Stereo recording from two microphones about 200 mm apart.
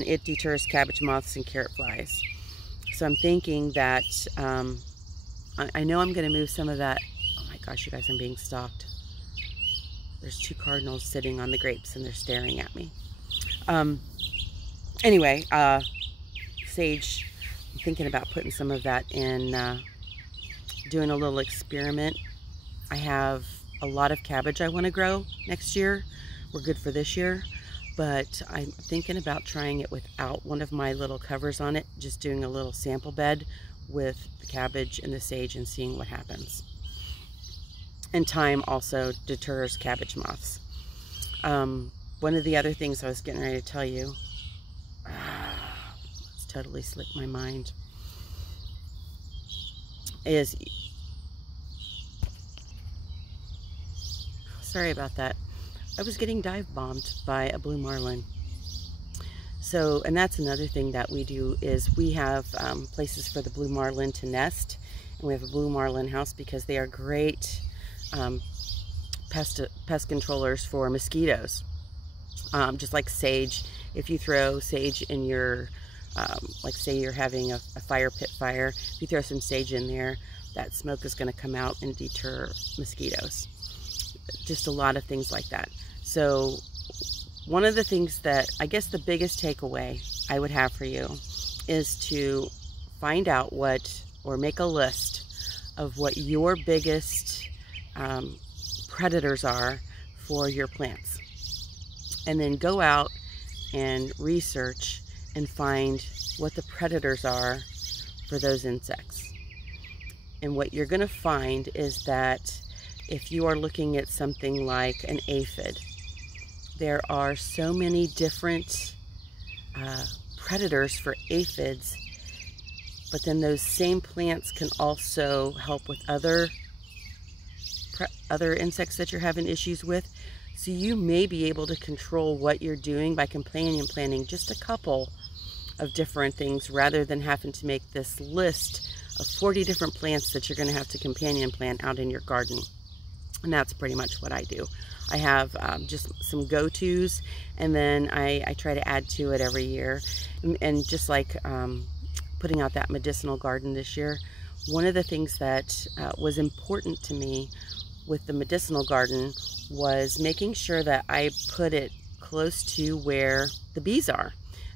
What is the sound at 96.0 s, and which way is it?
Speech, 5° left (ahead or behind).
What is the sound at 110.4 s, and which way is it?
Speech, 5° left (ahead or behind).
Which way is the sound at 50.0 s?
Centre (ahead or behind).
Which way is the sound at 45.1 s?
Centre (ahead or behind).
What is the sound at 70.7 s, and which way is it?
Speech, centre (ahead or behind).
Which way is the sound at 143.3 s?
5° left (ahead or behind).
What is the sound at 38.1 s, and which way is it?
Speech, centre (ahead or behind).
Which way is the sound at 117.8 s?
5° left (ahead or behind).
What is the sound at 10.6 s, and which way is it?
Speech, centre (ahead or behind).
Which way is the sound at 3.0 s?
Centre (ahead or behind).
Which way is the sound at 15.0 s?
Centre (ahead or behind).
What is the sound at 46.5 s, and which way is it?
Speech, centre (ahead or behind).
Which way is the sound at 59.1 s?
Centre (ahead or behind).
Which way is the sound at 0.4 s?
Centre (ahead or behind).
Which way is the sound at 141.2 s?
Centre (ahead or behind).